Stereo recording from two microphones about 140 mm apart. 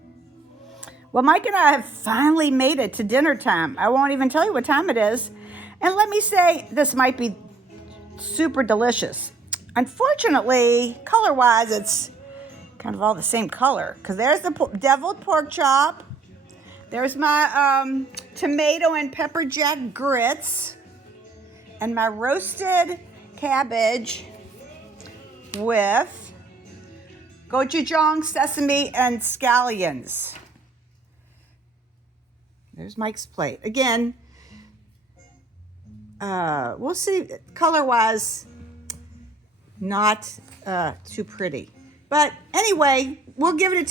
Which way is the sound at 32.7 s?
30° right (ahead or behind).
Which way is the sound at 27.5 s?
5° right (ahead or behind).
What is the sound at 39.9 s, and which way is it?
Speech, 25° right (ahead or behind).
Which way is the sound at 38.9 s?
25° right (ahead or behind).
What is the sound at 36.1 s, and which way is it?
Speech, 20° right (ahead or behind).